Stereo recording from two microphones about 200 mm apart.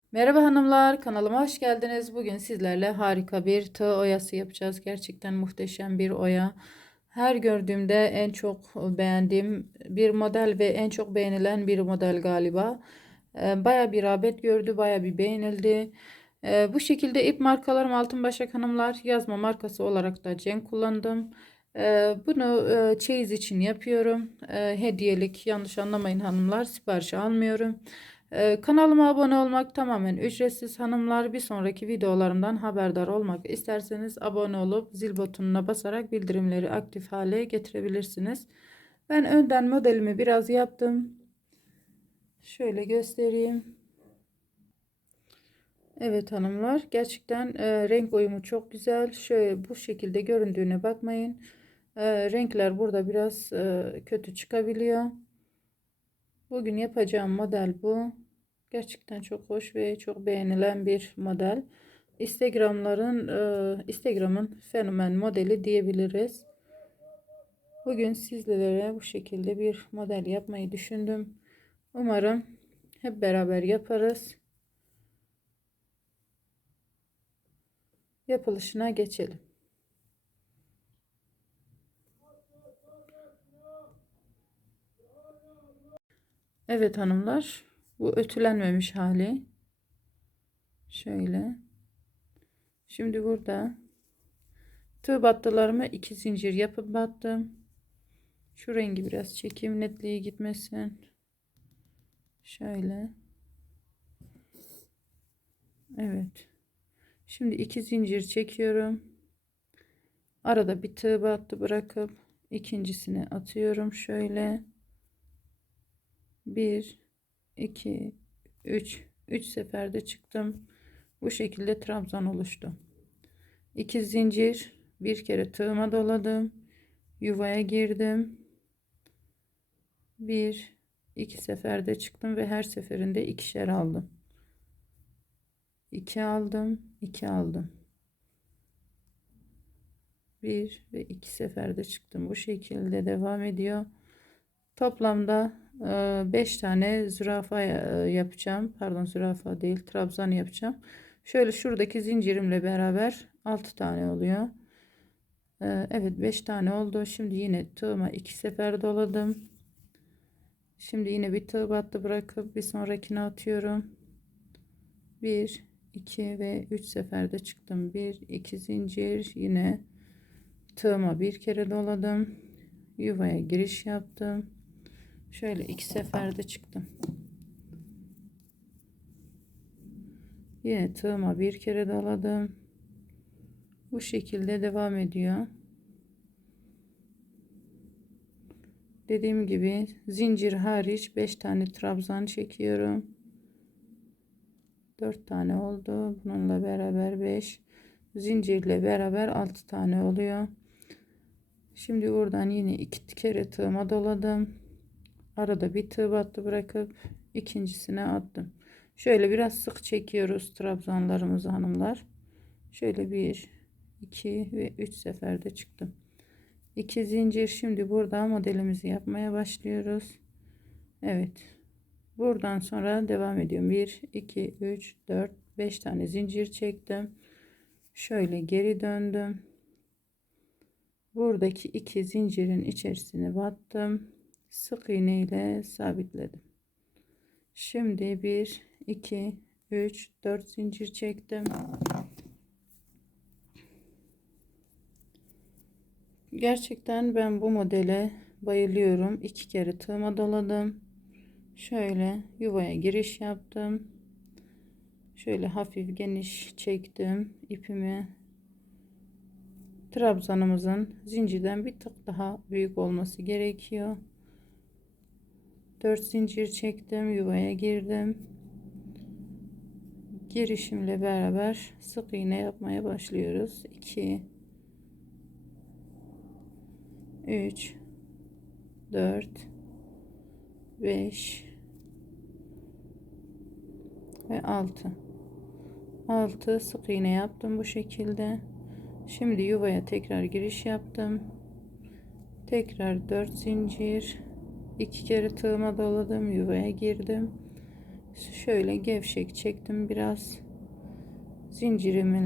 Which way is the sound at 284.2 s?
10° left (ahead or behind).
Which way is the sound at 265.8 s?
15° left (ahead or behind).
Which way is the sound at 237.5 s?
10° left (ahead or behind).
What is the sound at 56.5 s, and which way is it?
Speech, 10° left (ahead or behind).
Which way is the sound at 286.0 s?
10° left (ahead or behind).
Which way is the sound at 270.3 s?
10° left (ahead or behind).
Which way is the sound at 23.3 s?
5° left (ahead or behind).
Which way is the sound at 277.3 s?
10° left (ahead or behind).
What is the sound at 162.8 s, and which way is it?
Speech, 15° left (ahead or behind).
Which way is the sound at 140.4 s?
10° left (ahead or behind).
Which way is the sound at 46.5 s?
5° left (ahead or behind).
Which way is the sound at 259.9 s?
10° left (ahead or behind).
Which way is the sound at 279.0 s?
10° left (ahead or behind).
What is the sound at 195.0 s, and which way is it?
Speech, 15° left (ahead or behind).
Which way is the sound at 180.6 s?
10° left (ahead or behind).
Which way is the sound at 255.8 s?
10° left (ahead or behind).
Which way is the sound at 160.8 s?
15° left (ahead or behind).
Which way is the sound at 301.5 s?
10° left (ahead or behind).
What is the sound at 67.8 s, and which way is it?
Speech, 5° left (ahead or behind).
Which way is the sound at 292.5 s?
10° left (ahead or behind).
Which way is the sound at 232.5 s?
10° left (ahead or behind).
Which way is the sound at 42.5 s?
10° left (ahead or behind).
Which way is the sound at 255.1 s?
10° left (ahead or behind).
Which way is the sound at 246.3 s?
5° left (ahead or behind).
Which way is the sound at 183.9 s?
5° left (ahead or behind).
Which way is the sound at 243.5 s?
Centre (ahead or behind).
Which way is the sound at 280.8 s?
10° left (ahead or behind).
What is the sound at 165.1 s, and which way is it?
Speech, 15° left (ahead or behind).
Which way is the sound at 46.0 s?
5° left (ahead or behind).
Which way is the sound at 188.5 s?
10° left (ahead or behind).